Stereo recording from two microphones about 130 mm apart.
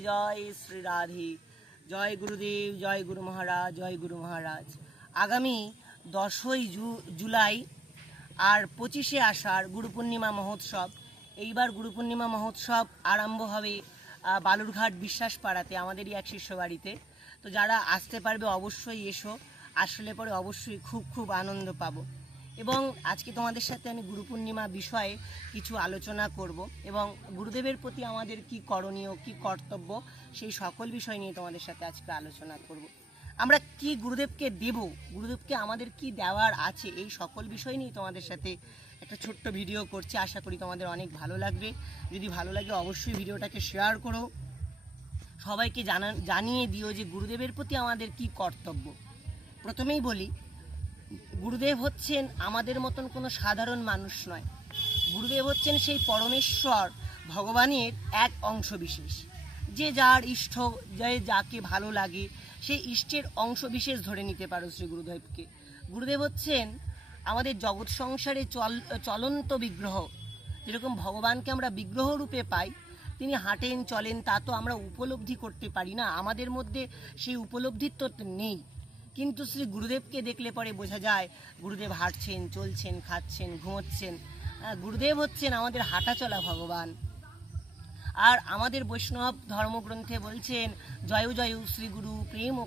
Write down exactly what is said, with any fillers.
जय श्री राधे। जय गुरुदेव, जय गुरु महाराज, जय गुरु महाराज। आगामी दशई जुलाई और पचिशे आषाढ़ गुरु पूर्णिमा महोत्सव। एइबार गुरु पूर्णिमा महोत्सव आरम्भ हबे बालुरघाट বিশ্বাস পাড়াতে আমাদেরই এক শিষ্য বাড়িতে। তো যারা আসতে পারবে অবশ্যই এসো, আসলে পরে অবশ্যই খুব খুব আনন্দ পাবো। এবং আজকে তোমাদের সাথে আমি গুরু পূর্ণিমা বিষয়ে কিছু আলোচনা করব এবং গুরুদেবের প্রতি আমাদের কি করণীয়, কি কর্তব্য, সেই সকল বিষয় নিয়ে তোমাদের সাথে আজকে আলোচনা করব। আমরা কি গুরুদেবকে দেব, গুরুদেবকে আমাদের কি দেওয়ার আছে, এই সকল বিষয় নিয়ে তোমাদের সাথে একটা ছোট্ট ভিডিও করছি। আশা করি তোমাদের অনেক ভালো লাগবে। যদি ভালো লাগে অবশ্যই ভিডিওটাকে শেয়ার করো, সবাইকে জানা জানিয়ে দিও যে গুরুদেবের প্রতি আমাদের কি কর্তব্য। প্রথমেই বলি, গুরুদেব হচ্ছেন আমাদের মতন কোনো সাধারণ মানুষ নয়। গুরুদেব হচ্ছেন সেই পরমেশ্বর ভগবানের এক অংশ বিশেষ। যে যার ইষ্ট, যে যাকে ভালো লাগে সেই ইষ্টের অংশ বিশেষ ধরে নিতে পারো শ্রী গুরুদেবকে। গুরুদেব হচ্ছেন আমাদের জগৎ সংসারে চল চলন্ত বিগ্রহ। যেরকম ভগবানকে আমরা বিগ্রহ রূপে পাই, তিনি হাঁটেন চলেন, তা তো আমরা উপলব্ধি করতে পারি না, আমাদের মধ্যে সেই উপলব্ধিত্ব নেই। কিন্তু শ্রী গুরুদেবকে দেখলে পরে বোঝা যায় গুরুদেব হাঁটছেন, চলছেন, খাচ্ছেন, ঘুমোচ্ছেন। গুরুদেব হচ্ছেন আমাদের হাঁটা চলা ভগবান। আর আমাদের বৈষ্ণব ধর্মগ্রন্থে বলছেন, জয় জয় শ্রী গুরু প্রেম ও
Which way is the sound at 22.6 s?
5° left (ahead or behind).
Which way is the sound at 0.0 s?
5° left (ahead or behind).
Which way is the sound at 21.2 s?
20° left (ahead or behind).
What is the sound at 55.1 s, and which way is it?
Speech, 10° left (ahead or behind).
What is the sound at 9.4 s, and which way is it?
Speech, centre (ahead or behind).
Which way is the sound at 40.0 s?
5° left (ahead or behind).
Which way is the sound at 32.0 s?
10° left (ahead or behind).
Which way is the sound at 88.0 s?
5° left (ahead or behind).